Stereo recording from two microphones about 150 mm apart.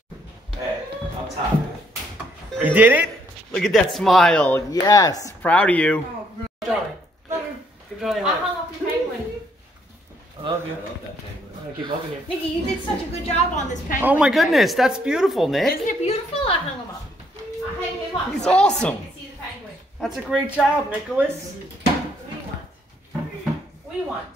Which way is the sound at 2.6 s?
10° right (ahead or behind).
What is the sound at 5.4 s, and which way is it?
Speech, 10° left (ahead or behind).